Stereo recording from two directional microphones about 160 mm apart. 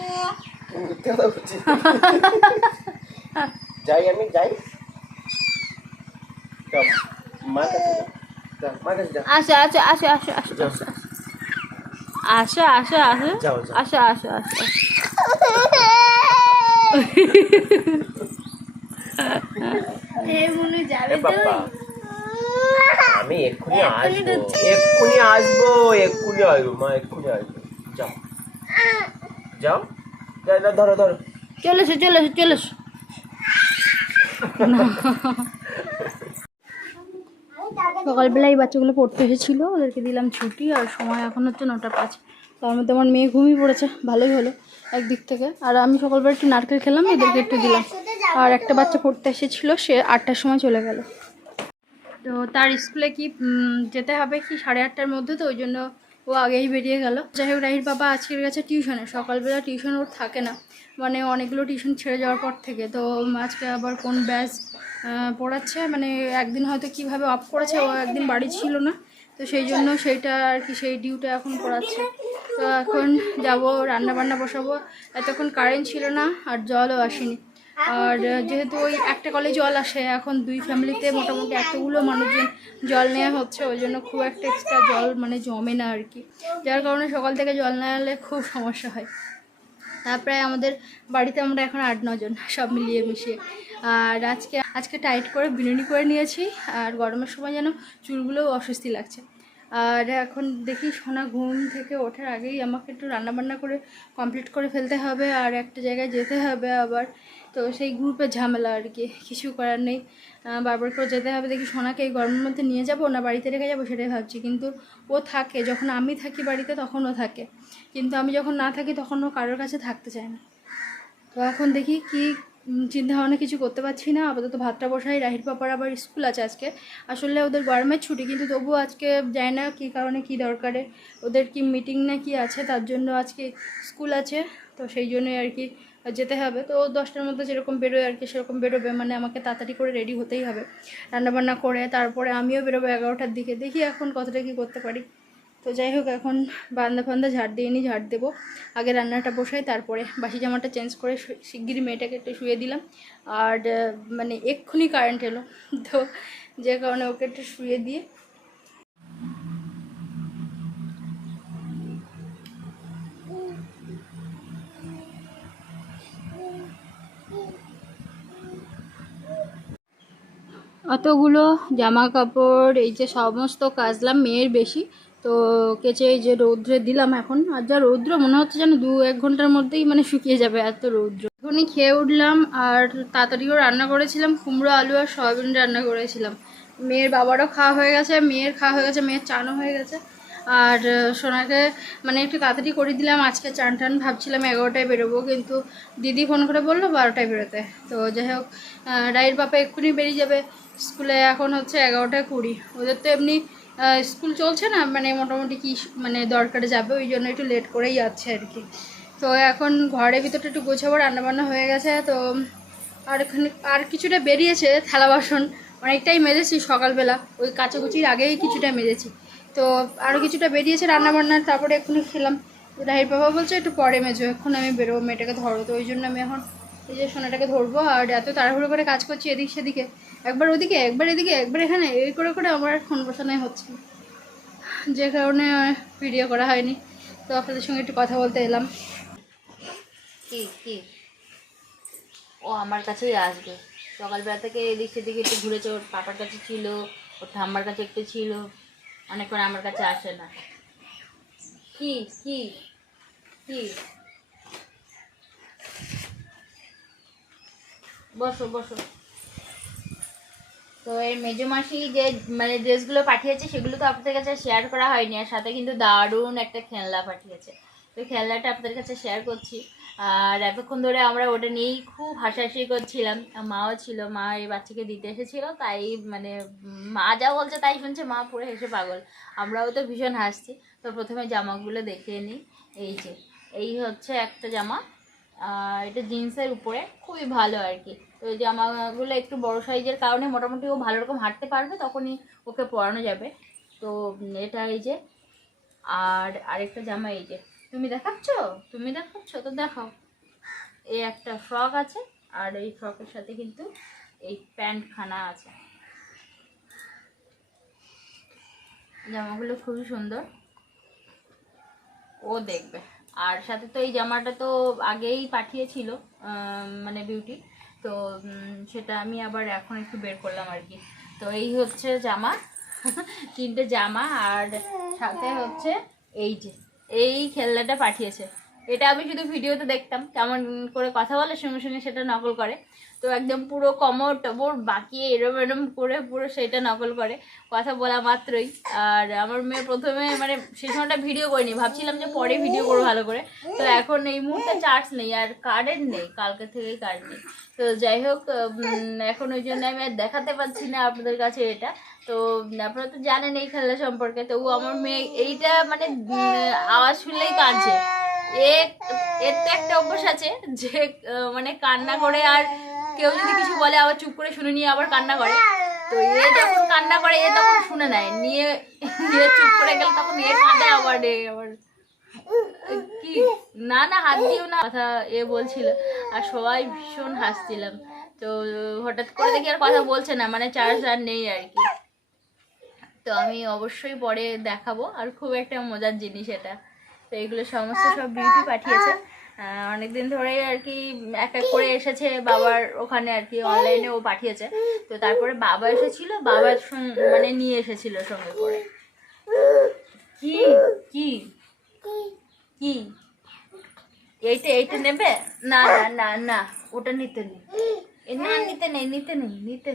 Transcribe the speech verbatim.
যাই আমি যাই মা কাছে যাও মা কাছে যাও আসো আসো আসো আসো আসো আসো আসো আসো যাও আসো আসো আসো এ মনে যাবে তো আমি এক্ষুনি আসবো এক্ষুনি আসবো এক্ষুনি আসবো মা এক্ষুনি আসবো যাও যাও যাও ধরো ধরো চলে এসো চলে এসো চলে এসো সকালবেলায় বাচ্চাগুলো পড়তে এসেছিলো ওদেরকে দিলাম ছুটি আর সময় এখন হচ্ছে নটা পাঁচ তার মধ্যে আমার মেয়ে ঘুমিয়ে পড়েছে ভালোই হলো একদিক থেকে আর আমি সকালবেলা একটু নারকেল খেলাম ওদেরকে একটু দিলাম আর একটা বাচ্চা পড়তে এসেছিলো সে আটটার সময় চলে গেল তো তার স্কুলে কি যেতে হবে কি সাড়ে আটটার মধ্যে তো ওই জন্য ও আগেই বেরিয়ে গেল যাই হোক রাহির বাবা আজকে গেছে টিউশনে সকালবেলা টিউশন ওর থাকে না মানে অনেকগুলো টিউশন ছেড়ে যাওয়ার পর থেকে তো আজকে আবার কোন ব্যাচ পড়াচ্ছে মানে একদিন হয়তো কিভাবে অফ করেছে ও একদিন বাড়ি ছিল না তো সেই জন্য সেইটা আর কি সেই ডিউটা এখন পড়াচ্ছে তো এখন যাব রান্না বান্না বসাবো এতক্ষণ কারেন্ট ছিল না আর জলও আসেনি আর যেহেতু ওই একটা কলে জল আসে এখন দুই ফ্যামিলিতে মোটামুটি এতগুলো মানুষজন জল নেওয়া হচ্ছে ওই জন্য খুব একটা এক্সট্রা জল মানে জমে না আর কি যার কারণে সকাল থেকে জল না এলে খুব সমস্যা হয় তারপরে আমাদের বাড়িতে আমরা এখন আট নজন সব মিলিয়ে মিশিয়ে আর আজকে আজকে টাইট করে বিনুনি করে নিয়েছি আর গরমের সময় যেন চুলগুলোও অস্বস্তি লাগছে আর এখন দেখি সোনা ঘুম থেকে ওঠার আগেই আমাকে একটু রান্নাবান্না করে কমপ্লিট করে ফেলতে হবে আর একটা জায়গায় যেতে হবে আবার তো সেই গ্রুপের ঝামেলা আর কি কিছু করার নেই বারবার করে যেতে হবে দেখি সোনাকে এই গরমের মধ্যে নিয়ে যাব না বাড়িতে রেখে যাবো সেটাই ভাবছি কিন্তু ও থাকে যখন আমি থাকি বাড়িতে তখন ও থাকে কিন্তু আমি যখন না থাকি তখন ও কারোর কাছে থাকতে চায় না তো এখন দেখি কি চিন্তা ভাবনা কিছু করতে পারছি না আপাতত ভাতটা বসাই রাহির পাপার আবার স্কুল আছে আজকে আসলে ওদের গরমের ছুটি কিন্তু তবুও আজকে যায় না কী কারণে কি দরকারে ওদের কি মিটিং না কি আছে তার জন্য আজকে স্কুল আছে তো সেই জন্যই আর কি যেতে হবে তো দশটার মধ্যে যেরকম বেরোয় আর কি সেরকম বেরোবে মানে আমাকে তাড়াতাড়ি করে রেডি হতেই হবে রান্নাবান্না করে তারপরে আমিও বেরোবো এগারোটার দিকে দেখি এখন কতটা কী করতে পারি তো যাই হোক এখন বান্দা ফান্দা ঝাড় দিয়ে নিই ঝাড় দেবো আগে রান্নাটা বসাই তারপরে বাসি জামাটা চেঞ্জ করে শিগগিরই মেয়েটাকে একটু শুয়ে দিলাম আর মানে এক্ষুনি কারেন্ট এলো তো যে কারণে ওকে একটু শুয়ে দিয়ে অতগুলো জামা কাপড় এই যে সমস্ত কাচলাম মেয়ের বেশি তো কেচে এই যে রৌদ্রে দিলাম এখন আর যা রৌদ্র মনে হচ্ছে যেন দু এক ঘন্টার মধ্যেই মানে শুকিয়ে যাবে এত রৌদ্র এখনই খেয়ে উঠলাম আর তাড়াতাড়িও রান্না করেছিলাম কুমড়ো আলু আর সয়াবিন রান্না করেছিলাম মেয়ের বাবারও খাওয়া হয়ে গেছে মেয়ের খাওয়া হয়ে গেছে মেয়ের চানও হয়ে গেছে আর সোনাকে মানে একটু তাড়াতাড়ি করে দিলাম আজকে চান টান ভাবছিলাম এগারোটায় বেরোবো কিন্তু দিদি ফোন করে বললো বারোটায় বেরোতে তো যাই হোক রাইর বাবা এক্ষুনি বেরিয়ে যাবে স্কুলে এখন হচ্ছে এগারোটায় কুড়ি ওদের তো এমনি স্কুল চলছে না মানে মোটামুটি কি মানে দরকারে যাবে ওই জন্য একটু লেট করেই যাচ্ছে আর কি তো এখন ঘরের ভিতরটা একটু গোছাবো, রান্নাবান্না হয়ে গেছে। তো আর এখানে আর কিছুটা বেরিয়েছে, থালা বাসন অনেকটাই মেজেছি সকালবেলা, ওই কাচাকুচির আগেই কিছুটা মেজেছি। তো আরও কিছুটা বেরিয়েছে রান্নাবান্নার, তারপরে এক্ষুনি খেলাম। রাহির বাবা বলছে একটু পরে মেজো, এখন আমি বেরোবো, মেয়েটাকে ধরো। তো ওই জন্য আমি এখন এই যে সোনাটাকে ধরবো, আর এত তাড়াহুড়ো করে কাজ করছি এদিক সেদিকে, একবার ওদিকে একবার এদিকে একবার এখানে, এই করে করে আমার ফোন বসানোই হচ্ছে, যে কারণে ভিডিও করা হয়নি। তো আপনাদের সঙ্গে একটু কথা বলতে এলাম। কি কি ও আমার কাছেই আসবে, সকালবেলা থেকে এদিক সেদিকে একটু ঘুরেছে, ওর পাপার কাছে ছিল, ওর ঠাম্মার কাছে একটু ছিল, অনেকক্ষণ আমার কাছে আসে না। কি কি কি বসো বসো। তো এই মেজো মাসি যে মানে ড্রেসগুলো পাঠিয়েছে সেগুলো তো আপনাদের কাছে শেয়ার করা হয়নি, আর সাথে কিন্তু দারুণ একটা খেলনা পাঠিয়েছে। তো খেলনাটা আপনাদের কাছে শেয়ার করছি। আর এতক্ষণ ধরে আমরা ওটা নিয়েই খুব হাসাহাসি করছিলাম, মাও ছিল, মা এই বাচ্চাকে দিতে এসেছিলো, তাই মানে মা যা বলছে তাই শুনছে, মা পুরো হেসে পাগল, আমরাও তো ভীষণ হাসছি। তো প্রথমে জামাগুলো দেখিয়ে নিই। এই যে এই হচ্ছে একটা জামা, এটা জিন্সের উপরে, খুবই ভালো আর কি। তো এই জামাগুলো একটু বড় সাইজের কারণে মোটামুটি ও ভালো রকম হাঁটতে পারবে, তখনই ওকে পরানো যাবে। তো এটা এই যে, আর আরেকটা জামা এই যে, তুমি দেখাচ্ছ তুমি দেখাচ্ছ তো দেখাও। এই একটা ফ্রক আছে, আর এই ফ্রকের সাথে কিন্তু এই প্যান্টখানা আছে। জামাগুলো খুবই সুন্দর, ও দেখবে। আর সাথে তো এই জামাটা তো আগেই পাঠিয়েছিল মানে বিউটি, তো সেটা আমি আবার এখন একটু বের করলাম আর কি। তো এই হচ্ছে জামা, তিনটে জামা, আর সাথে হচ্ছে এই যে এই খেলনাটা পাঠিয়েছে। এটা আমি শুধু ভিডিওতে দেখতাম কেমন করে কথা বলে, সঙ্গে সঙ্গে সেটা নকল করে। তো একদম পুরো কমর টমর বাঁকিয়ে এরম এরম করে পুরো সেটা নকল করে কথা বলা মাত্রই। আর আমার মেয়ে প্রথমে মানে সেই সময়টা ভিডিও করিনি, ভাবছিলাম যে পরে ভিডিও করবো ভালো করে। তো এখন এই মুহূর্তে চার্জ নেই আর কারেন্ট নেই, কালকে থেকেই কারেন্ট নেই। তো যাই হোক, এখন ওই জন্য আমি আর দেখাতে পারছি না আপনাদের কাছে এটা। তো আপনারা তো জানেন এই খেলা সম্পর্কে। তো ও আমার মেয়ে এইটা মানে আওয়াজ শুনলেই কাঁদছে। এর এর তো একটা অভ্যাস আছে যে মানে কান্না করে, আর কেউ যদি কিছু বলে আবার চুপ করে শুনে নিয়ে আবার কান্না করে। তো এ যখন কান্না করে এ তখন শুনে নেয়, নিয়ে নিয়ে চুপ করে গেলে তখন এ কাঁদে আবার আবার কি না না হাত দিও না কথা এ বলছিল, আর সবাই ভীষণ হাসছিলাম। তো হঠাৎ করে দেখি আর কথা বলছে না, মানে চার্জ আর নেই আর কি। তো আমি অবশ্যই পরে দেখাবো, আর খুব একটা মজার জিনিস এটা। তো এইগুলো সমস্ত সব বিউটি পাঠিয়েছে, অনেকদিন ধরেই আর কি এক এক করে এসেছে বাবার ওখানে আর কি, অনলাইনে ও পাঠিয়েছে। তো তারপরে বাবা এসেছিল, বাবার মানে নিয়ে এসেছিল সঙ্গে করে। কি কি কি এইটা এইটা নেবে? না না না না ওটা নিতে নেই, না নিতে নেই নিতে নেই নিতে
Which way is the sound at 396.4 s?
5° right (ahead or behind).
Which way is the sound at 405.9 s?
10° right (ahead or behind).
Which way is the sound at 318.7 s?
15° left (ahead or behind).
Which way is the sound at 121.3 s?
Centre (ahead or behind).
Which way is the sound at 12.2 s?
5° right (ahead or behind).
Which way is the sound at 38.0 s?
5° left (ahead or behind).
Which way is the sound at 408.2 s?
5° right (ahead or behind).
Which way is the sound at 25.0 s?
10° right (ahead or behind).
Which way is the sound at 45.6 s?
15° left (ahead or behind).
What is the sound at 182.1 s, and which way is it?
Speech, 5° right (ahead or behind).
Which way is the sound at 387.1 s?
Centre (ahead or behind).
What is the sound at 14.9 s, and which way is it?
Baby cry, 5° right (ahead or behind).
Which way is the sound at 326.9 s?
10° left (ahead or behind).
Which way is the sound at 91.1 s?
5° left (ahead or behind).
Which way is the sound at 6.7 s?
5° right (ahead or behind).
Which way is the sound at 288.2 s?
10° left (ahead or behind).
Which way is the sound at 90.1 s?
Centre (ahead or behind).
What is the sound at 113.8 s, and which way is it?
A woman's voice, 5° left (ahead or behind).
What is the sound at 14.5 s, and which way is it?
Speech, centre (ahead or behind).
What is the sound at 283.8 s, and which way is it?
A woman's voice, centre (ahead or behind).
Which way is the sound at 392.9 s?
15° right (ahead or behind).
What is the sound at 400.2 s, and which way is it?
A woman's voice, 10° right (ahead or behind).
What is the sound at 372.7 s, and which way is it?
A woman's voice, centre (ahead or behind).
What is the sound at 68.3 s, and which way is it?
Speech, centre (ahead or behind).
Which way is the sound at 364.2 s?
Centre (ahead or behind).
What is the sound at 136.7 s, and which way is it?
A man's voice, 5° right (ahead or behind).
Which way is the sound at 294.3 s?
15° left (ahead or behind).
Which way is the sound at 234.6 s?
10° right (ahead or behind).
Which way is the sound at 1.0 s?
10° right (ahead or behind).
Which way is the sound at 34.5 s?
10° right (ahead or behind).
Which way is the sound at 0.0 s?
Centre (ahead or behind).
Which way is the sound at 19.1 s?
10° right (ahead or behind).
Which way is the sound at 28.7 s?
Centre (ahead or behind).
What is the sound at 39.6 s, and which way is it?
Speech, 15° left (ahead or behind).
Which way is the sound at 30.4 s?
10° right (ahead or behind).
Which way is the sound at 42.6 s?
15° left (ahead or behind).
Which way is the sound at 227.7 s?
10° right (ahead or behind).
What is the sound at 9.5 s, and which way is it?
Speech, 10° right (ahead or behind).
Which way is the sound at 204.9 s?
5° right (ahead or behind).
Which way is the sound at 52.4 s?
Centre (ahead or behind).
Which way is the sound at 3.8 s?
Centre (ahead or behind).